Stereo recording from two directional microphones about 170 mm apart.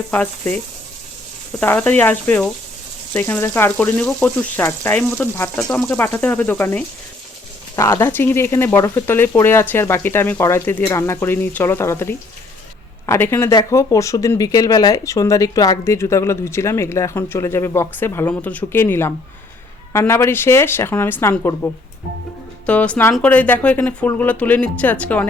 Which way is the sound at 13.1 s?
15° left (ahead or behind).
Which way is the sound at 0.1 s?
10° left (ahead or behind).